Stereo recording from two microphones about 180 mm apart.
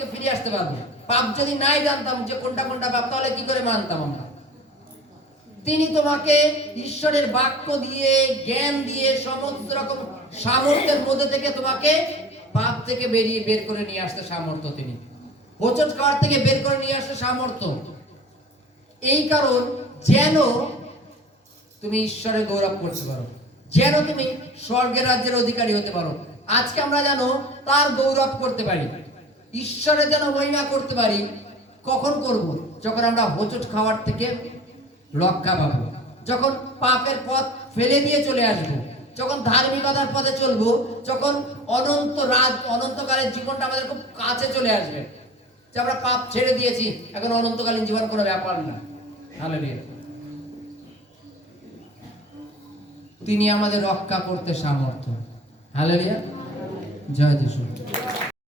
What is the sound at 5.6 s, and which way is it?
Speech, 35° left (ahead or behind).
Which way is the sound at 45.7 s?
35° left (ahead or behind).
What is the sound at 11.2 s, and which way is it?
Speech, 35° left (ahead or behind).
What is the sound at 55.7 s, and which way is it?
A man's voice, 35° left (ahead or behind).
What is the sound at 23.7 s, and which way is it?
A woman's voice, 35° left (ahead or behind).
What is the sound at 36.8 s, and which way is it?
A woman's voice, 35° left (ahead or behind).